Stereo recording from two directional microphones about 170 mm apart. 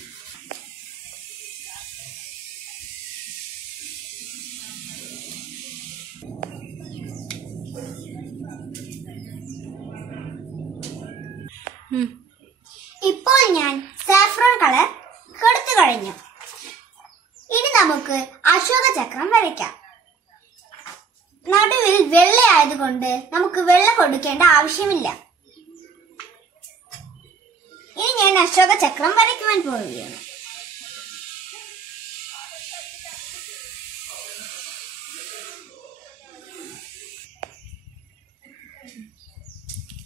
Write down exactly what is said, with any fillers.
ഇപ്പോൾ ഞാൻ saffron colour കൊടുത്തു കഴിഞ്ഞു. ഇനി നമുക്ക് അശോക ചക്രം വരയ്ക്കാം. നടുവിൽ വെള്ളയായതുകൊണ്ട് നമുക്ക് വെള്ള കൊടുക്കേണ്ട ആവശ്യമില്ല. ഇനി ഞാൻ അശോക ചക്രം വരയ്ക്കുവാൻ പോവുകയാണ്.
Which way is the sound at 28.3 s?
10° left (ahead or behind).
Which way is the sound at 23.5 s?
15° left (ahead or behind).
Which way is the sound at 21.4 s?
15° left (ahead or behind).